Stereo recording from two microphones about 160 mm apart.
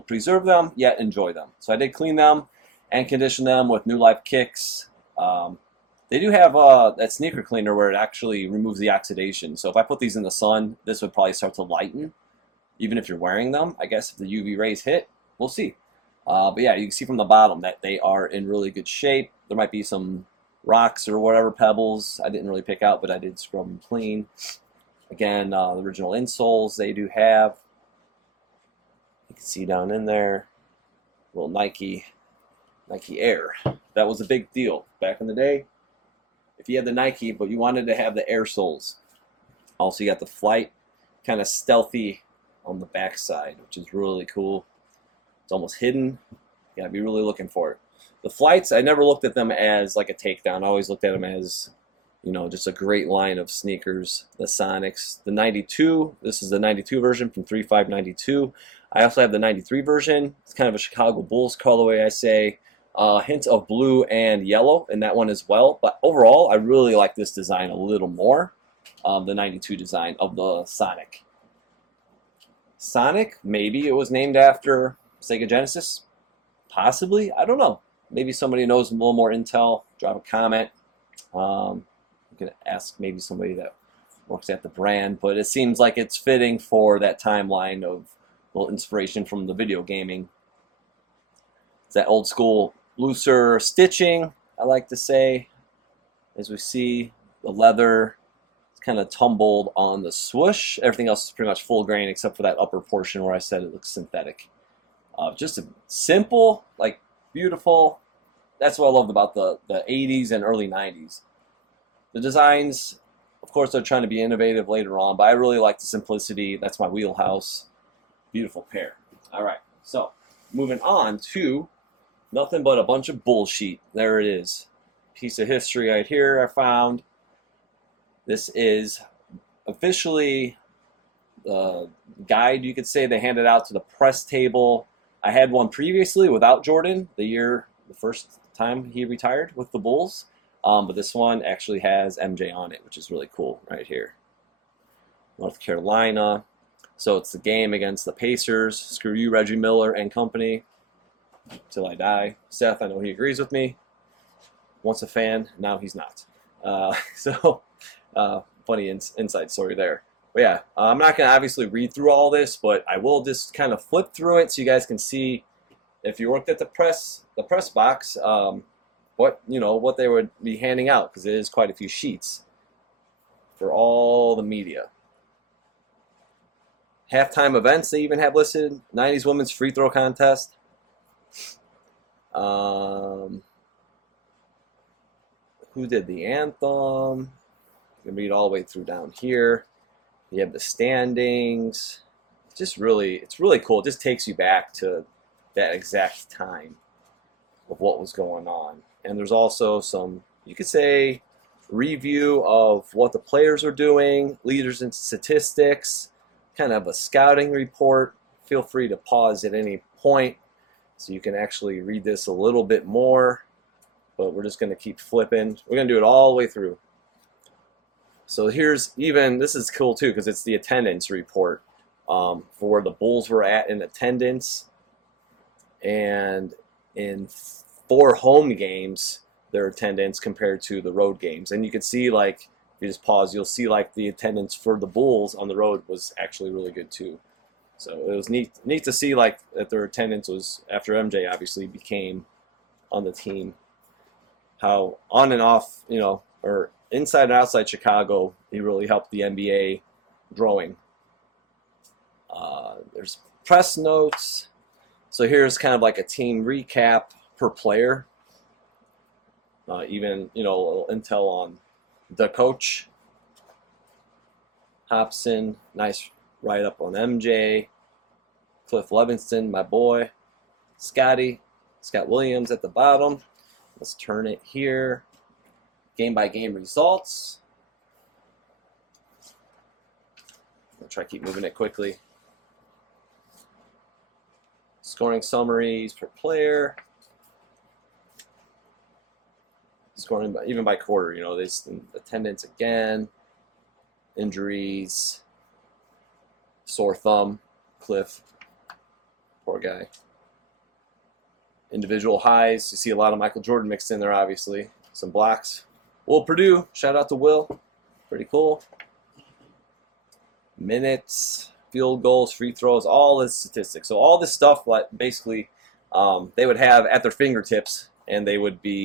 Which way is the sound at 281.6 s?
80° right.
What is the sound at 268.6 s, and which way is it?
Speech, 90° right.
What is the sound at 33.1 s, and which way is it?
Speech, 60° right (ahead or behind).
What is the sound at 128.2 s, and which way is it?
Speech, 80° right.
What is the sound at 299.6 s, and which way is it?
Speech, 90° right.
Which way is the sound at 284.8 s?
90° right.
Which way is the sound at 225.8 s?
90° right.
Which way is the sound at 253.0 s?
90° right.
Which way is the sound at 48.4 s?
60° right (ahead or behind).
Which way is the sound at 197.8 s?
90° right.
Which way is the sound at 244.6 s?
80° right.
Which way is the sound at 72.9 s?
60° right (ahead or behind).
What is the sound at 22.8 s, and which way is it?
Speech, 90° right.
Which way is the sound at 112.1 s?
75° right (ahead or behind).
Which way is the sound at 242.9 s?
90° right.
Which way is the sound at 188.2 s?
90° right.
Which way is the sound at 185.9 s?
90° right.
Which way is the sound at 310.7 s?
90° right.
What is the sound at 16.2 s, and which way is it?
Speech, 85° right.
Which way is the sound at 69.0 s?
70° right (ahead or behind).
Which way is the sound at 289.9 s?
90° right.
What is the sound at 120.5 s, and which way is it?
Speech, 70° right (ahead or behind).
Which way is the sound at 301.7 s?
90° right.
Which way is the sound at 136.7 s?
75° right (ahead or behind).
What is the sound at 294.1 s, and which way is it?
Speech, 90° right.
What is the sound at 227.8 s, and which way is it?
Speech, 90° right.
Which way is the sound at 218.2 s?
90° right.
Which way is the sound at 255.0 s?
90° right.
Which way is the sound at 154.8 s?
90° right.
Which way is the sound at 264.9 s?
90° right.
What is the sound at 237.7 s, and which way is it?
Speech, 65° right (ahead or behind).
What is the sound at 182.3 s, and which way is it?
Speech, 90° right.